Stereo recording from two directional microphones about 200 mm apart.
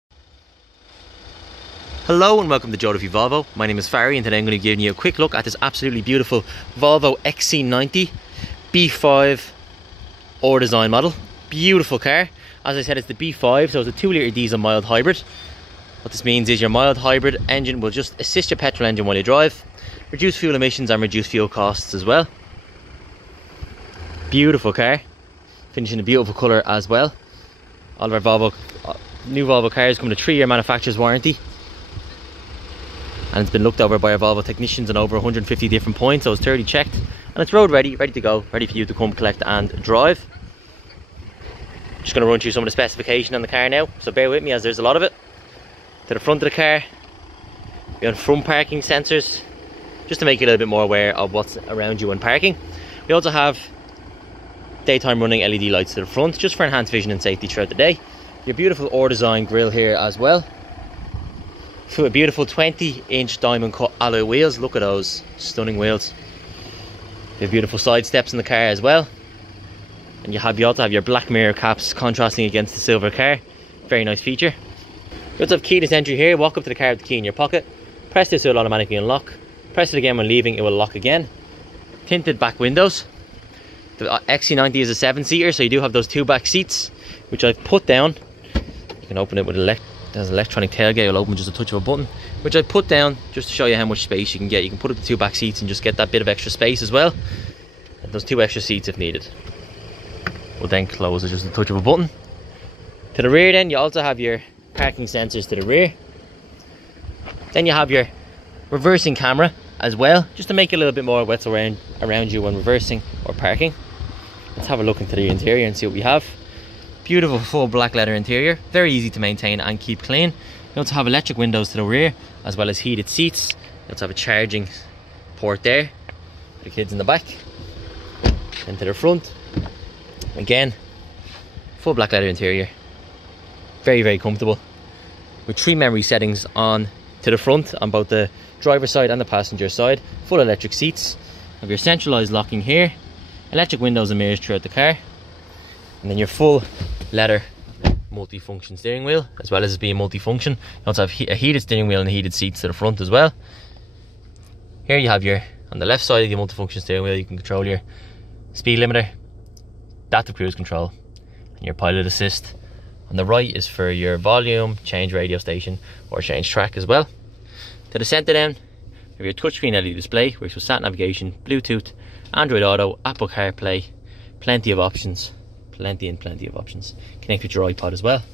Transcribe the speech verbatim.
Hello and welcome to Joe Duffy Volvo. My name is Farry and today I'm going to be giving you a quick look at this absolutely beautiful Volvo X C ninety B five R design model. Beautiful car. As I said, it's the B five, so it's a two litre diesel mild hybrid. What this means is your mild hybrid engine will just assist your petrol engine while you drive, reduce fuel emissions and reduce fuel costs as well. Beautiful car, finishing a beautiful colour as well. All of our Volvo, uh, new Volvo cars come with a three year manufacturer's warranty. And it's been looked over by our Volvo technicians on over one hundred fifty different points, so it's thoroughly checked and it's road ready, ready to go, ready for you to come collect and drive. Just going to run through some of the specification on the car now, so bear with me as there's a lot of it. To the front of the car, we have front parking sensors, just to make you a little bit more aware of what's around you when parking. We also have daytime running L E D lights to the front, just for enhanced vision and safety throughout the day. Your beautiful R design grille here as well. So a beautiful twenty inch diamond cut alloy wheels. Look at those stunning wheels. You have beautiful side steps in the car as well. And you have you also have your black mirror caps contrasting against the silver car. Very nice feature. You also have keyless entry here. Walk up to the car with the key in your pocket. Press this, it will automatically unlock. Press it again when leaving, it will lock again. Tinted back windows. The X C ninety is a seven seater, so you do have those two back seats, which I've put down. You can open it with elect there's an electronic tailgate. Will open with just a touch of a button, which I put down just to show you how much space you can get. You can put up the two back seats and just get that bit of extra space as well. And those two extra seats if needed. We'll then close it just a touch of a button. To the rear then, you also have your parking sensors to the rear. Then you have your reversing camera as well, just to make it a little bit more what's around, around you when reversing or parking. Let's have a look into the interior and see what we have. Beautiful full black leather interior, very easy to maintain and keep clean. You also have electric windows to the rear, as well as heated seats. You also have a charging port there for the kids in the back. And to the front, again, full black leather interior. Very, very comfortable. With three memory settings on to the front, on both the driver's side and the passenger side. Full electric seats. Have your centralised locking here. Electric windows and mirrors throughout the car. And then your full leather multi-function steering wheel, as well as being multi-function. You also have a heated steering wheel and heated seats to the front as well. Here you have your, on the left side of the multi-function steering wheel, you can control your speed limiter, adaptive cruise control, and your pilot assist. On the right is for your volume, change radio station, or change track as well. To the centre then, you have your touchscreen L E D display, which with sat navigation, Bluetooth, Android Auto, Apple CarPlay, plenty of options. Plenty and plenty of options. Connect with your iPod as well.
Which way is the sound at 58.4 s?
15° right (ahead or behind).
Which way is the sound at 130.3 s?
Centre (ahead or behind).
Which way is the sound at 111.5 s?
10° right (ahead or behind).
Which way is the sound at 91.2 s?
20° left (ahead or behind).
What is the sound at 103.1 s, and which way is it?
Speech, centre (ahead or behind).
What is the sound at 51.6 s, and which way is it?
Speech, 20° left (ahead or behind).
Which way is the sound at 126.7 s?
15° right (ahead or behind).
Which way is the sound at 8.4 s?
5° left (ahead or behind).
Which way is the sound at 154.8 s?
Centre (ahead or behind).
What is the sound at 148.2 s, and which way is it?
Speech, 10° left (ahead or behind).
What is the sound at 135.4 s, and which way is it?
Speech, 15° left (ahead or behind).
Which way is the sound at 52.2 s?
5° right (ahead or behind).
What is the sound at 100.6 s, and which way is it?
Speech, 5° left (ahead or behind).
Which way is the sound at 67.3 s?
5° right (ahead or behind).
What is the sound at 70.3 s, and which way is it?
Speech, 10° right (ahead or behind).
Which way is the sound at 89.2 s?
Centre (ahead or behind).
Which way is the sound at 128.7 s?
15° right (ahead or behind).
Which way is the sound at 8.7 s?
Centre (ahead or behind).